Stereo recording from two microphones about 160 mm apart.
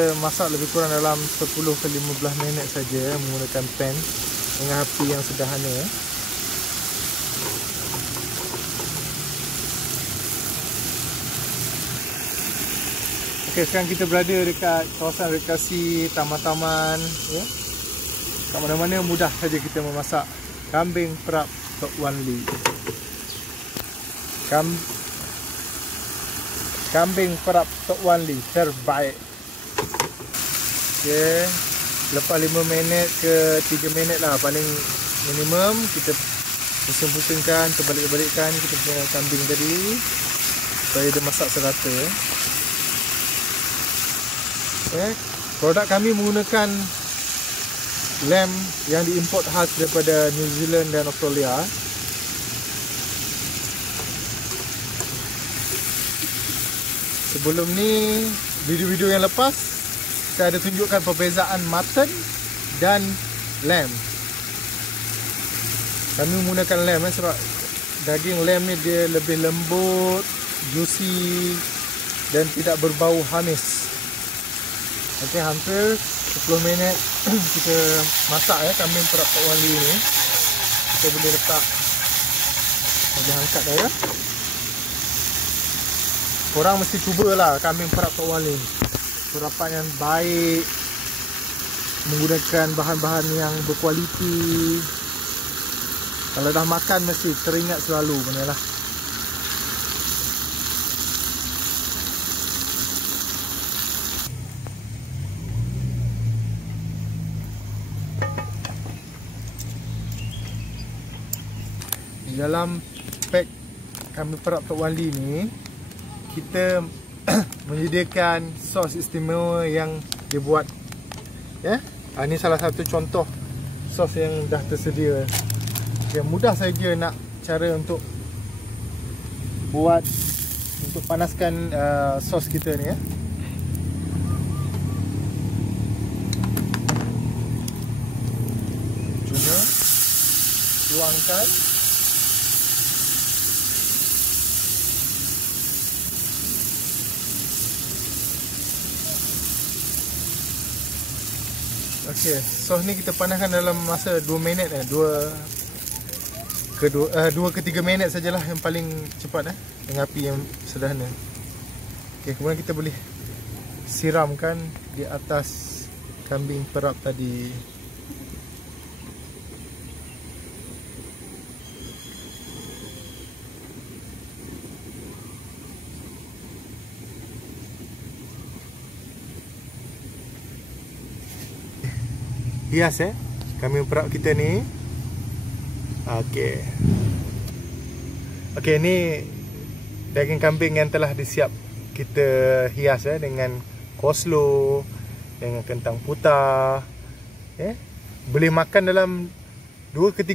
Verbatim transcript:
Masak lebih kurang dalam sepuluh ke lima belas minit saja menggunakan pan dengan api yang sederhana. Okey, sekarang kita berada dekat kawasan rekreasi taman-taman, ya. Kat mana-mana mudah saja kita memasak kambing perap Tok Wan Lee. Kam Kambing perap Tok Wan Lee terbaik. Okey, lepas lima minit ke tiga minit lah paling minimum, kita pusing-pusingkan, terbalik-balikkan kita punya kambing tadi supaya dia masak serata. Okay. Produk kami menggunakan lamb yang diimport khas daripada New Zealand dan Australia. Sebelum ni, video-video yang lepas saya ada tunjukkan perbezaan mutton dan lamb. Kami menggunakan lamb eh, sebab daging lamb ni dia lebih lembut, juicy dan tidak berbau hamis. Okey, hampir sepuluh minit kita masak ya kambing perap Tok Wan Lee ni. Kita boleh letak, boleh angkat dah ya. Korang mesti cubalah kambing perap Tok Wan Lee. Perapan yang baik, menggunakan bahan-bahan yang berkualiti. Kalau dah makan mesti teringat selalu benda lah. Di dalam pack kambing perap Tok Wan Lee ni, kita menyediakan sos istimewa yang dia buat. Ya, yeah? Ini salah satu contoh sos yang dah tersedia. Yang mudah saja nak cara untuk buat, untuk panaskan uh, sos kita ni ya. Cuma tuangkan. Okey, sos ni kita panaskan dalam masa dua minit eh, dua ke dua, uh, dua ke tiga minit sajalah yang paling cepat eh, dengan api yang sederhana. Okey, kemudian kita boleh siramkan di atas kambing perap tadi. Hias eh kambing perap kita ni. Okey. Okey, ni daging kambing yang telah disiap kita hias eh dengan coleslaw, dengan kentang putah. Eh, boleh makan dalam dua ke tiga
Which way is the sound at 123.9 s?
15° left (ahead or behind).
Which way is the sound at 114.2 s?
10° right (ahead or behind).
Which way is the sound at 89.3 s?
5° right (ahead or behind).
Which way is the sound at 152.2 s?
Centre (ahead or behind).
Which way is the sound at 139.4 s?
5° left (ahead or behind).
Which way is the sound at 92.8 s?
15° right (ahead or behind).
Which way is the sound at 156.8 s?
5° right (ahead or behind).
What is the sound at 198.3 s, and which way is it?
Speech, 10° left (ahead or behind).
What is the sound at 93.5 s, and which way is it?
Speech, 5° right (ahead or behind).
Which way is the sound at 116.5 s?
10° right (ahead or behind).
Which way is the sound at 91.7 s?
Centre (ahead or behind).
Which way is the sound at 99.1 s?
Centre (ahead or behind).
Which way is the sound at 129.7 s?
5° left (ahead or behind).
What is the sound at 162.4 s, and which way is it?
Speech, 15° right (ahead or behind).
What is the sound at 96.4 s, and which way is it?
Speech, 25° right (ahead or behind).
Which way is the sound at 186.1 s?
10° left (ahead or behind).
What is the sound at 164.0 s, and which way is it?
Speech, 15° right (ahead or behind).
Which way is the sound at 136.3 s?
30° left (ahead or behind).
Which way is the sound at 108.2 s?
60° right (ahead or behind).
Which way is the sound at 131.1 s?
Centre (ahead or behind).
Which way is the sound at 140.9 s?
5° left (ahead or behind).